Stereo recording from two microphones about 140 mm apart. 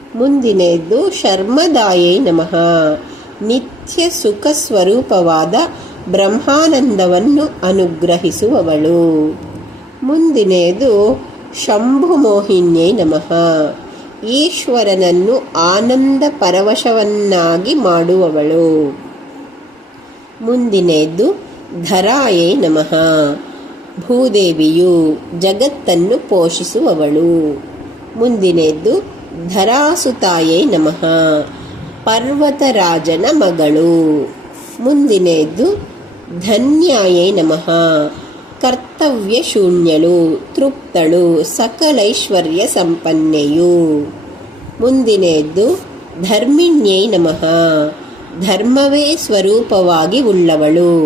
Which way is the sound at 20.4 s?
25° right (ahead or behind).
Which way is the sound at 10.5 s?
25° right (ahead or behind).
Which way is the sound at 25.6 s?
25° right (ahead or behind).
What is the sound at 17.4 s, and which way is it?
A woman's voice, 25° right (ahead or behind).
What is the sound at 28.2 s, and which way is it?
A woman's voice, 30° right (ahead or behind).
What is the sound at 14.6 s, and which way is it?
A woman's voice, 25° right (ahead or behind).